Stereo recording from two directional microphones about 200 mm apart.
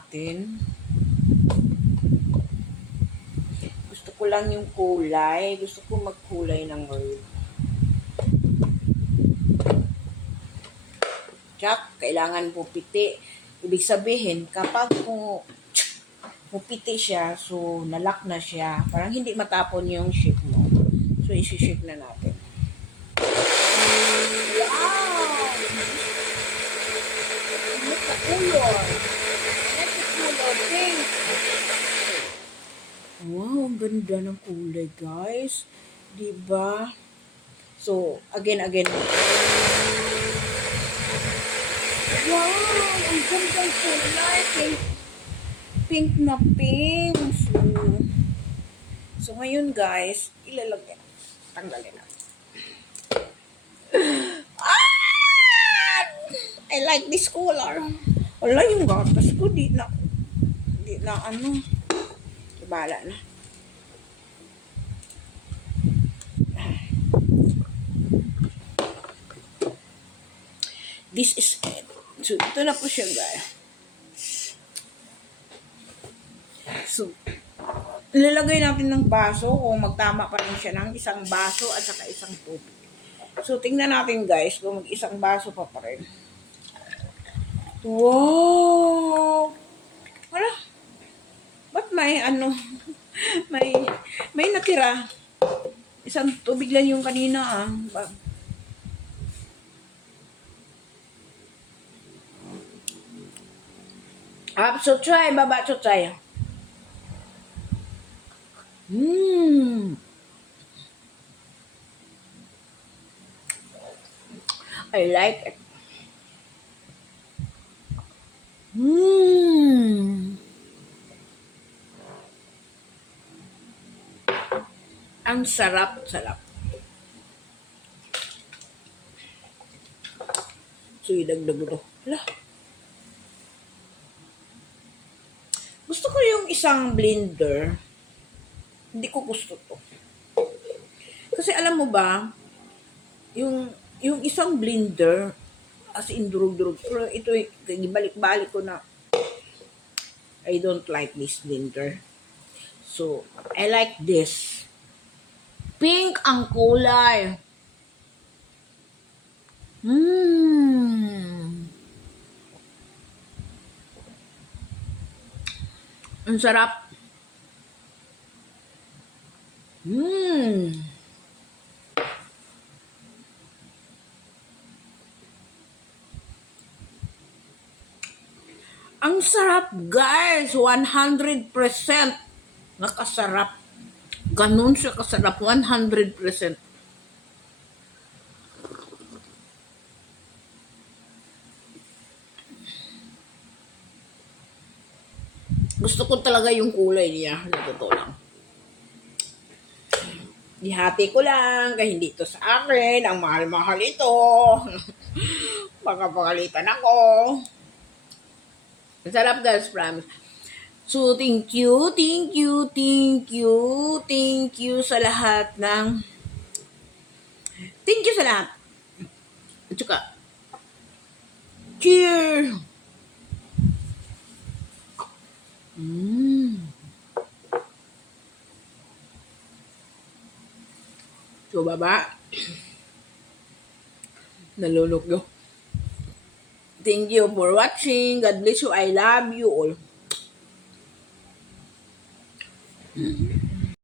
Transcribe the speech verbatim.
natin. Gusto ko lang yung kulay. Gusto ko magkulay ng herb. Tsak, kailangan pupiti. Ibig sabihin, kapag kung pupiti siya, so nalock na siya, parang hindi matapon yung shake mo. So, isi-shake na natin. Wow! Look at the color. Look at the color, pink. Wow, ang ganda ng kulay, guys. Diba? So, again, again. Wow! Ang ganda ng kulay. Pink, pink na pink. So, so ngayon, guys, ilalagay. Tanggalin na. Ah! I like this color. Wala yung gatas ko. Di na, di na ano. Bala na. This is it. So, ito na po siya, guys. So, nilalagay natin ng baso kung magtama pa rin siya ng isang baso at saka isang tubig. So, tingnan natin, guys, kung mag-isang baso pa pa rin. Wow! Wala. Ba't may ano, may, may natira. Isang tubig lang yung kanina, ah. Up, so try, baba, so try. Mmm. I like it. Mmm. Ang sarap-sarap. So, idagdag ito. Hala. Gusto ko yung isang blender. Hindi ko gusto to. Kasi alam mo ba, yung, yung isang blender, as in durug-durug. Pero ito, ibalik-balik ko na, I don't like this blender. So, I like this. Pink ang kulay. Mmm. Ang sarap. Mmm. Ang sarap, guys. one hundred percent nakasarap. Ganun siya kasarap. one hundred percent. Gusto ko talaga yung kulay niya. Totoo lang. Ihati ko lang. Kaya hindi ito sa akin. Ang mahal-mahal ito. Baka pagalitan ako. Sarap, guys, promise. So, thank you, thank you, thank you, thank you sa lahat ng, thank you sa lahat. At saka, cheers! Mm. So, baba. Nalulok ko. Thank you for watching. God bless you. I love you all. Mm-hmm.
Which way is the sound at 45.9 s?
10° right (ahead or behind).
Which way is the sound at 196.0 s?
10° right (ahead or behind).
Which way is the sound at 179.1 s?
10° right (ahead or behind).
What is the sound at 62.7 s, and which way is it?
A woman's voice, 5° right (ahead or behind).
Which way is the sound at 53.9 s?
10° right (ahead or behind).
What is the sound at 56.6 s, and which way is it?
A child's voice, 5° right (ahead or behind).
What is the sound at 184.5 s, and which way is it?
A woman's voice, 10° right (ahead or behind).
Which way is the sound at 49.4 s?
5° right (ahead or behind).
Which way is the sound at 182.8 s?
65° right (ahead or behind).